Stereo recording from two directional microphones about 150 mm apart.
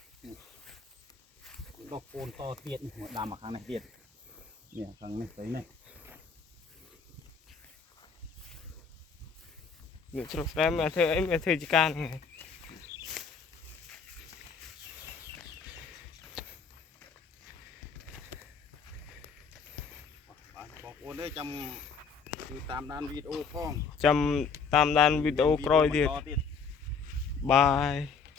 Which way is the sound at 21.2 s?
40° right (ahead or behind).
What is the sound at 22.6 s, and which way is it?
Speech, 25° right (ahead or behind).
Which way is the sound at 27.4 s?
Centre (ahead or behind).